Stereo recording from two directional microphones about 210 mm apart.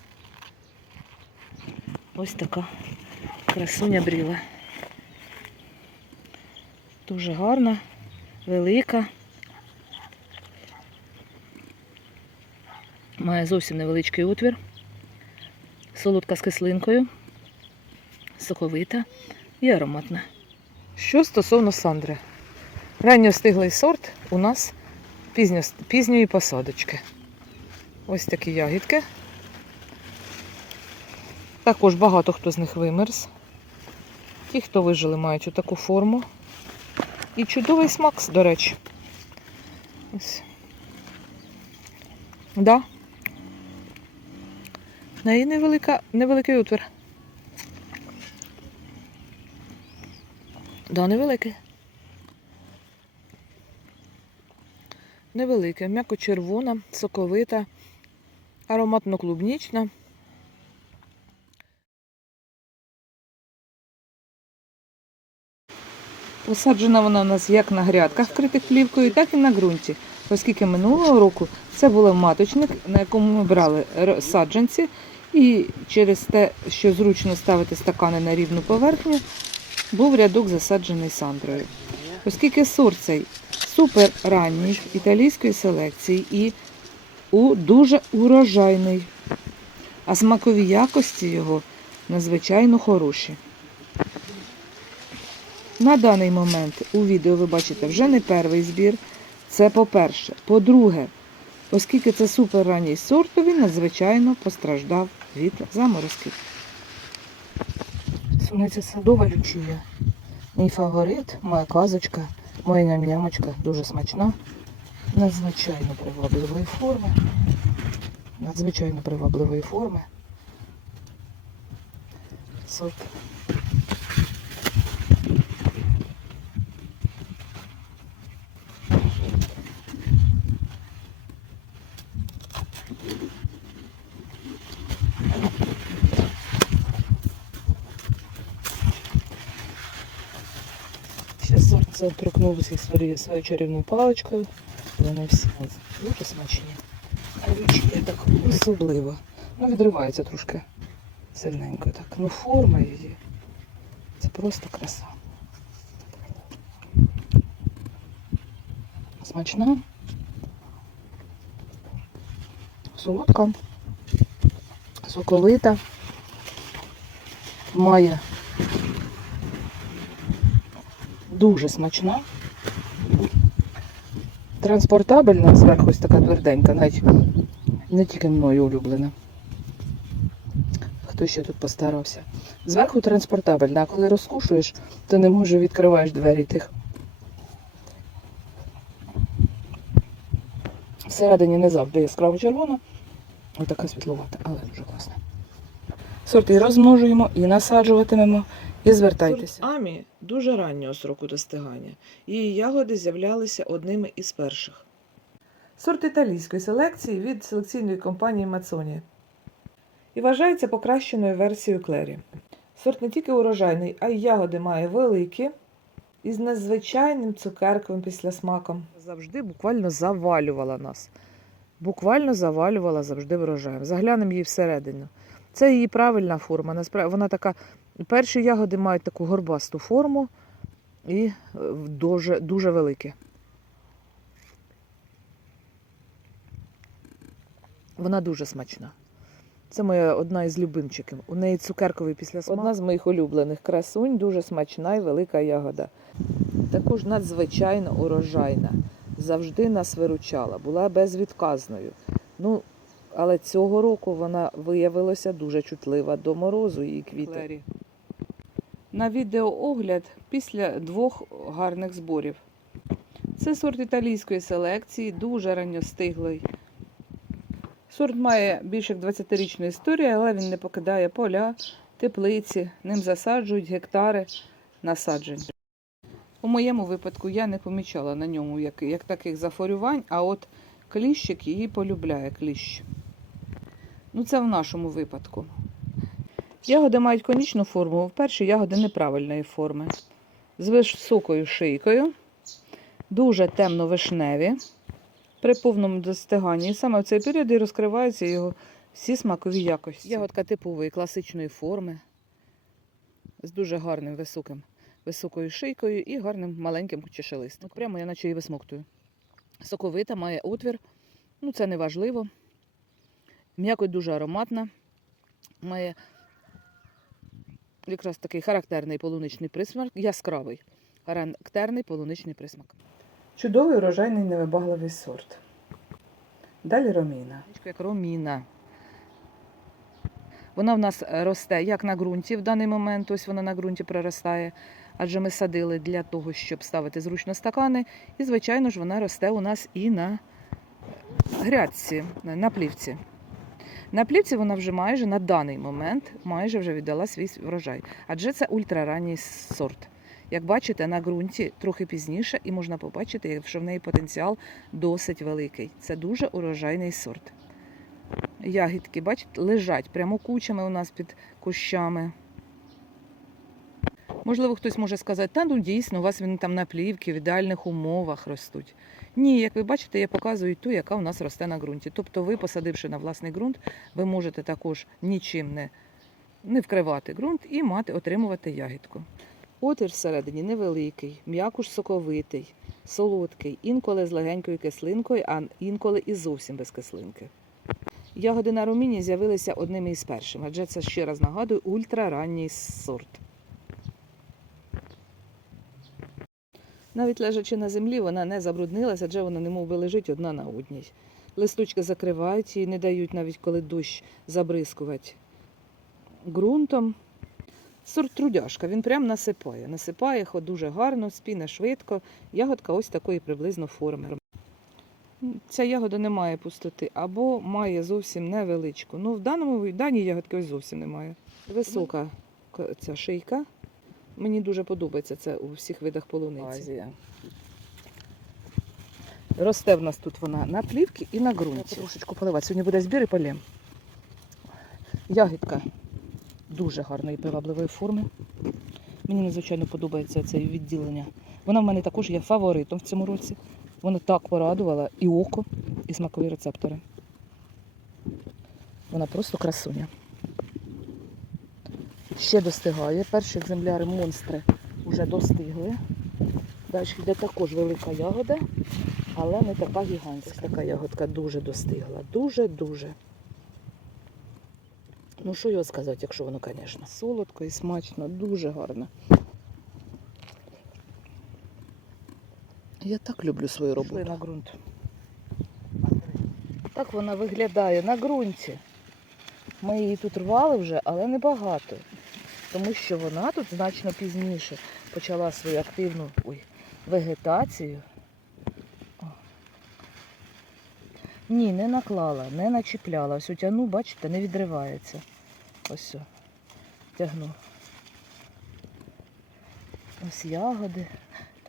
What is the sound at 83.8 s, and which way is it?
Speech, 25° right (ahead or behind).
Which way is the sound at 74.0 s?
40° right (ahead or behind).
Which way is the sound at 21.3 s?
15° left (ahead or behind).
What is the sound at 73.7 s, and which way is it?
Speech, 20° right (ahead or behind).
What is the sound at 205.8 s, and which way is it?
Speech, 60° right (ahead or behind).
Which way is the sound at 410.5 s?
40° right (ahead or behind).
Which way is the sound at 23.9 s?
45° left (ahead or behind).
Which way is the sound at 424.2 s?
40° right (ahead or behind).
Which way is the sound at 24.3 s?
30° left (ahead or behind).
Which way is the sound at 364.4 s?
45° right (ahead or behind).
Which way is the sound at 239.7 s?
20° right (ahead or behind).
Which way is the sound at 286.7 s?
30° right (ahead or behind).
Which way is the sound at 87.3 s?
25° right (ahead or behind).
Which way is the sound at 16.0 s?
35° left (ahead or behind).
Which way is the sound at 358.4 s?
50° right (ahead or behind).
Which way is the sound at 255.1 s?
55° right (ahead or behind).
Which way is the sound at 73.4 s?
35° right (ahead or behind).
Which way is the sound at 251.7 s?
25° right (ahead or behind).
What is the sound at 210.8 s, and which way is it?
Speech, 70° right (ahead or behind).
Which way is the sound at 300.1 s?
35° right (ahead or behind).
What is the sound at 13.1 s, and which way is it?
Speech, 35° left (ahead or behind).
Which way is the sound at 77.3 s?
25° right (ahead or behind).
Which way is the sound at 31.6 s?
30° left (ahead or behind).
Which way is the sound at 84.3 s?
40° right (ahead or behind).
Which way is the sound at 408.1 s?
40° right (ahead or behind).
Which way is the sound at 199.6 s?
90° right.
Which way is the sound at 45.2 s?
45° left (ahead or behind).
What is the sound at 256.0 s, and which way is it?
Speech, 20° right (ahead or behind).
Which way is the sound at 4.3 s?
35° left (ahead or behind).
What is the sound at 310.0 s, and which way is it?
Speech, 35° right (ahead or behind).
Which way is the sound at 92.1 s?
25° right (ahead or behind).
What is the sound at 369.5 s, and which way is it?
Speech, 45° right (ahead or behind).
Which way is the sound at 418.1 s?
40° right (ahead or behind).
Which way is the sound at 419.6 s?
45° right (ahead or behind).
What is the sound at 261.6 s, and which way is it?
Speech, 40° right (ahead or behind).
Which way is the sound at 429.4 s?
15° right (ahead or behind).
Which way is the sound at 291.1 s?
25° right (ahead or behind).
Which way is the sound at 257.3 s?
45° right (ahead or behind).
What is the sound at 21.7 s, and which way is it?
Speech, 25° left (ahead or behind).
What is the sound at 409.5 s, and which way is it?
Speech, 20° right (ahead or behind).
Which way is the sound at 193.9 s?
10° left (ahead or behind).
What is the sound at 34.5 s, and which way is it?
Speech, 40° left (ahead or behind).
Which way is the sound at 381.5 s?
25° right (ahead or behind).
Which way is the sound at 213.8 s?
65° right (ahead or behind).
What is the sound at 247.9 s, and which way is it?
Speech, 25° right (ahead or behind).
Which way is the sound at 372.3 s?
50° right (ahead or behind).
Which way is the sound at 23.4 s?
45° left (ahead or behind).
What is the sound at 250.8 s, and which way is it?
Speech, 45° right (ahead or behind).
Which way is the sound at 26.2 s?
25° left (ahead or behind).